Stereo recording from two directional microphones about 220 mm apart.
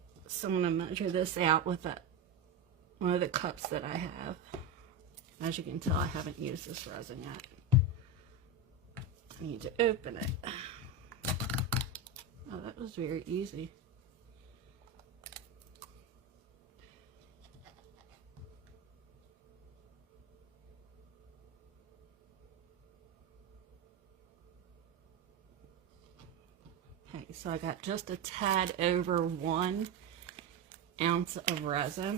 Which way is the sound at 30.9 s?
30° right (ahead or behind).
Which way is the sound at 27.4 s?
35° right (ahead or behind).